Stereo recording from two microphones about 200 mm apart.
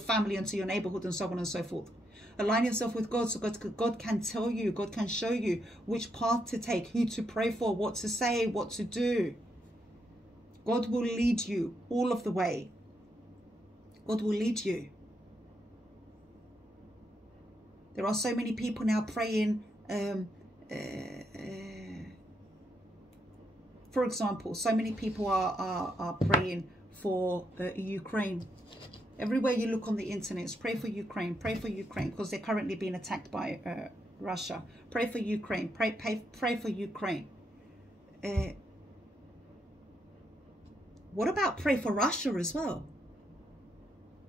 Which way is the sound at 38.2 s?
5° left (ahead or behind).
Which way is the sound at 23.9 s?
Centre (ahead or behind).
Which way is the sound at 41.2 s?
Centre (ahead or behind).